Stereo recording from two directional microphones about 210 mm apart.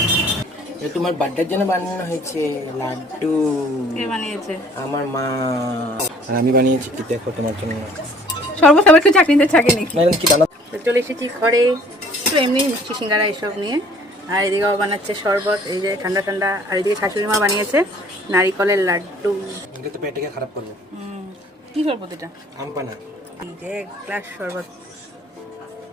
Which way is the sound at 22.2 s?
15° right (ahead or behind).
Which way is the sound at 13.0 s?
20° right (ahead or behind).